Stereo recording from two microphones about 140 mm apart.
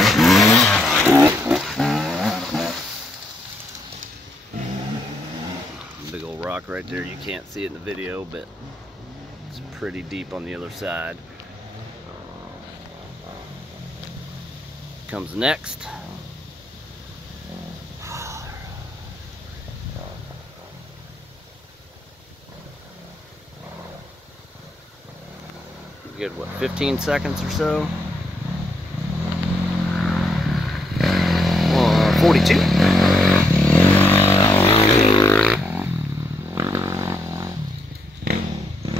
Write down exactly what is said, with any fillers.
Big old rock right there. You can't see it in the video, but it's pretty deep on the other side. Comes next. You get what, fifteen seconds or so? Uh, forty-two.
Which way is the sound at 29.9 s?
Centre (ahead or behind).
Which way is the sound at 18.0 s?
20° right (ahead or behind).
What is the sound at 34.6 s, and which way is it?
Vehicle, 40° left (ahead or behind).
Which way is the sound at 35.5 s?
10° right (ahead or behind).